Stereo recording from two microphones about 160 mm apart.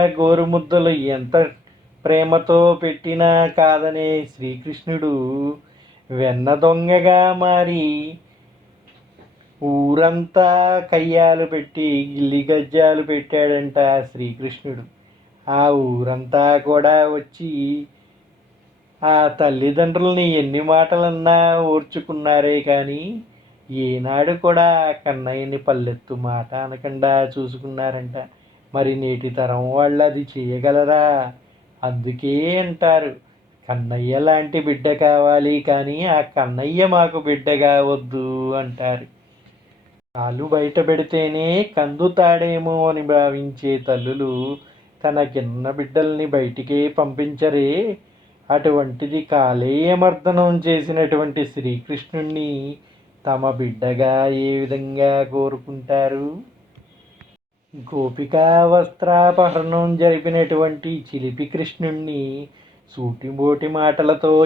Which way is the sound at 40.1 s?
30° right (ahead or behind).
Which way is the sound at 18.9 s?
30° right (ahead or behind).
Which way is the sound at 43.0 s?
25° right (ahead or behind).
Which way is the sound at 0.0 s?
25° right (ahead or behind).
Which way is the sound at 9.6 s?
30° right (ahead or behind).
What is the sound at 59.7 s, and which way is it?
Speech, 25° right (ahead or behind).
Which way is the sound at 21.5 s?
30° right (ahead or behind).